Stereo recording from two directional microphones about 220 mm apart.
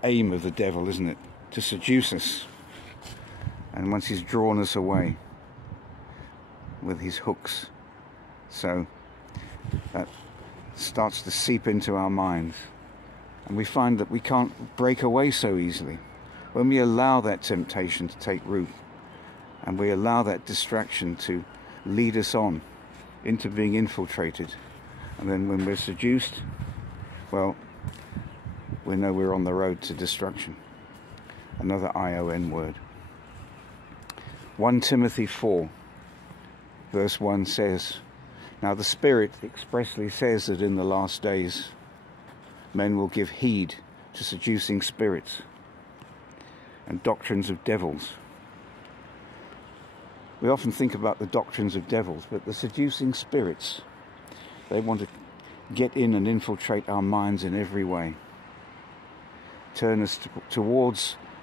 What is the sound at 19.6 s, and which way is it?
Speech, 15° left (ahead or behind).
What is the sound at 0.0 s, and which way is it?
Speech, 25° left (ahead or behind).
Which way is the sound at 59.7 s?
15° left (ahead or behind).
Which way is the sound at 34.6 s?
15° left (ahead or behind).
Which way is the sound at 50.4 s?
15° left (ahead or behind).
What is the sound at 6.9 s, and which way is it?
Speech, 15° left (ahead or behind).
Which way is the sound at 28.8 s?
15° left (ahead or behind).